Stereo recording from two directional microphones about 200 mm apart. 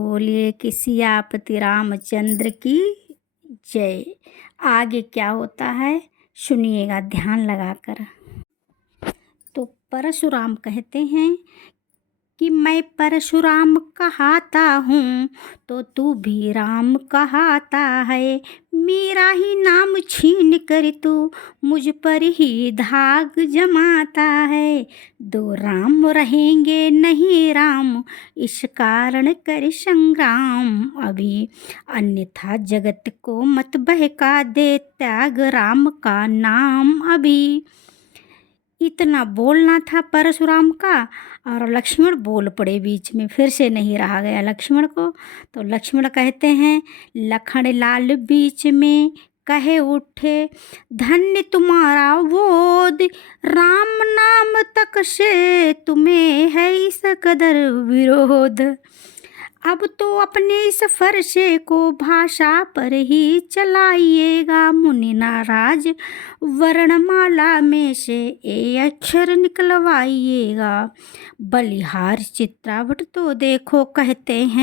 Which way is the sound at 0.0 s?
45° left (ahead or behind).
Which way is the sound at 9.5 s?
40° left (ahead or behind).